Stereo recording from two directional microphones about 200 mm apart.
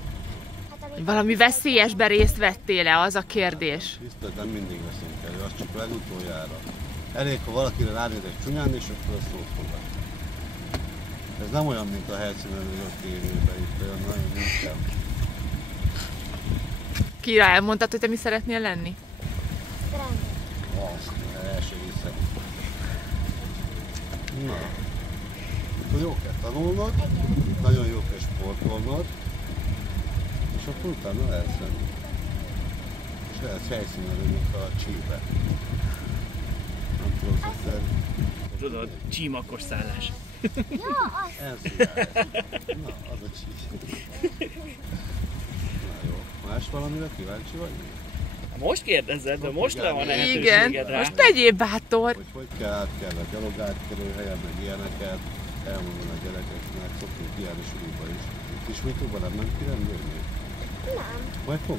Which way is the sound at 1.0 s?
5° right (ahead or behind).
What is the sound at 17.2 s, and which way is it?
A woman's voice, 5° right (ahead or behind).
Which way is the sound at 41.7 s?
50° right (ahead or behind).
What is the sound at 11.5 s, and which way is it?
A woman's voice, 5° right (ahead or behind).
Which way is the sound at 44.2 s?
45° right (ahead or behind).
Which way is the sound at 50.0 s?
5° right (ahead or behind).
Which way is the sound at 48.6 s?
45° right (ahead or behind).